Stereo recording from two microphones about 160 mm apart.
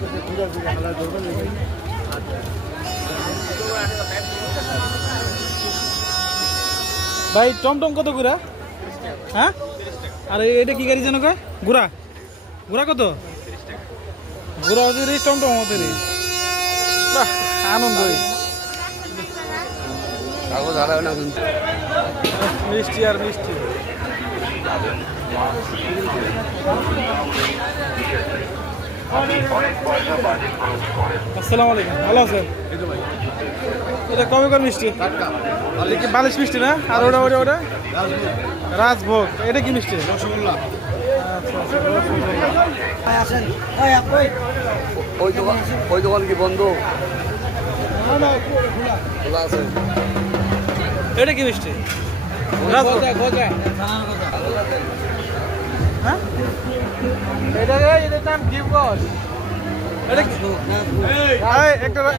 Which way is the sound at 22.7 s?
10° left (ahead or behind).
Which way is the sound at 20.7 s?
10° right (ahead or behind).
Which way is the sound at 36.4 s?
Centre (ahead or behind).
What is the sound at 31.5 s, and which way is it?
Speech, 45° left (ahead or behind).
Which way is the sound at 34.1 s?
50° left (ahead or behind).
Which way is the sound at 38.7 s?
Centre (ahead or behind).